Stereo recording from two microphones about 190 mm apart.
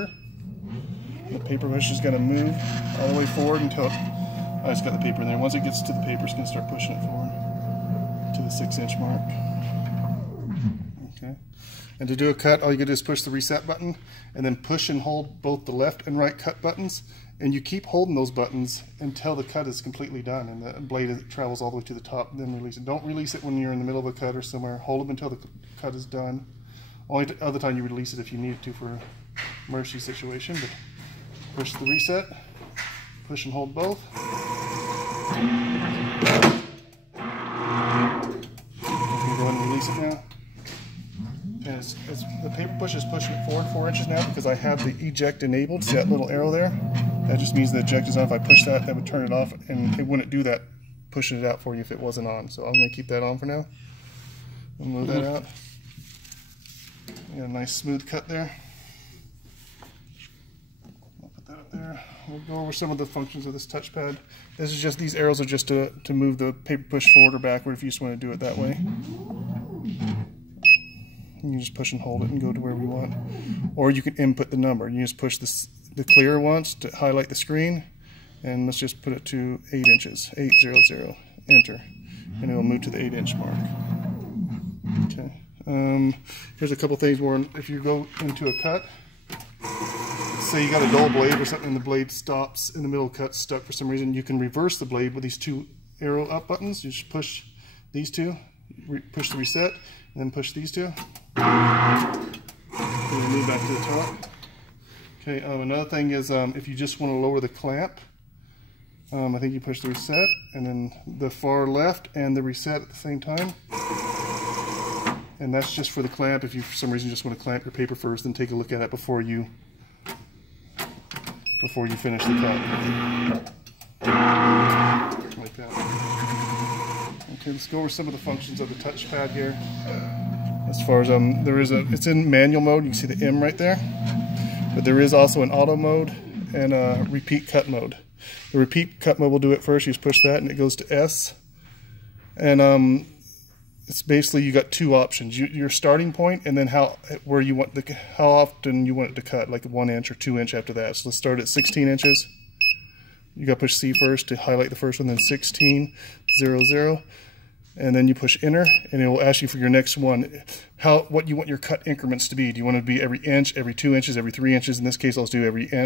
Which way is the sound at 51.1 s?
60° left (ahead or behind).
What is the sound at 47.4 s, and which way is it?
Speech, 45° left (ahead or behind).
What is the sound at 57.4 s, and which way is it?
Speech, 45° left (ahead or behind).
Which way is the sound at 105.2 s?
50° left (ahead or behind).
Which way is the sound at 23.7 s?
40° left (ahead or behind).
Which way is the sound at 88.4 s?
40° left (ahead or behind).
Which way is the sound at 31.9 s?
40° left (ahead or behind).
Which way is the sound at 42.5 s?
40° left (ahead or behind).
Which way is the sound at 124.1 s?
10° right (ahead or behind).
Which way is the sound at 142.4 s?
50° left (ahead or behind).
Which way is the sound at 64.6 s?
60° left (ahead or behind).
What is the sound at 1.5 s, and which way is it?
Speech, 35° left (ahead or behind).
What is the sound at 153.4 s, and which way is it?
Speech, 55° left (ahead or behind).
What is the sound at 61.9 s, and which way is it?
Speech, 40° left (ahead or behind).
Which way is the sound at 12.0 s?
55° left (ahead or behind).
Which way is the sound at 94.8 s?
50° left (ahead or behind).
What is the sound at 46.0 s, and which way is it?
Speech, 45° left (ahead or behind).